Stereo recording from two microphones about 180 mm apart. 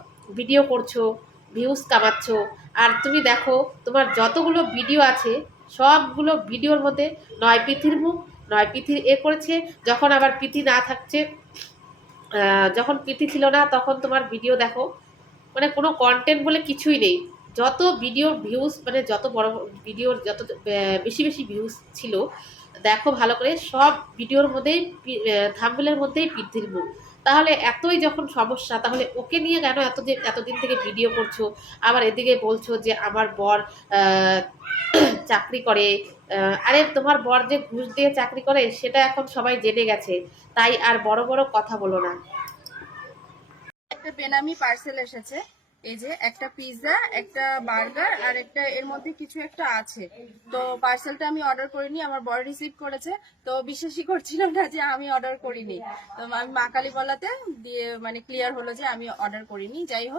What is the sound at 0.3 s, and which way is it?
A woman's voice, 5° right (ahead or behind).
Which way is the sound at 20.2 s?
5° right (ahead or behind).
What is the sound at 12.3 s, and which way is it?
A woman's voice, 5° right (ahead or behind).